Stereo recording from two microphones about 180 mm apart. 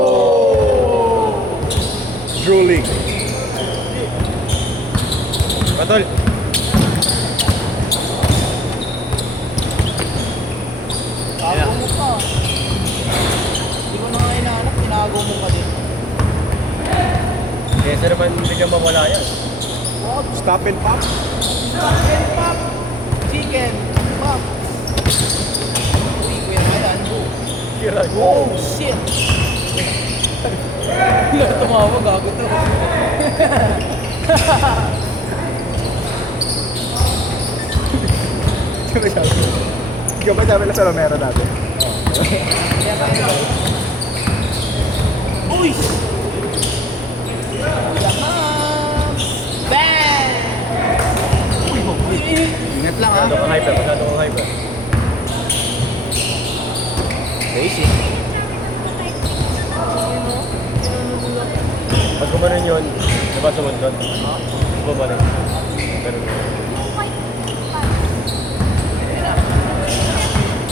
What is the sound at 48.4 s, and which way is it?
Music, 30° right (ahead or behind).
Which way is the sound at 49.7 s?
30° right (ahead or behind).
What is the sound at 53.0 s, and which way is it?
Speech, 55° left (ahead or behind).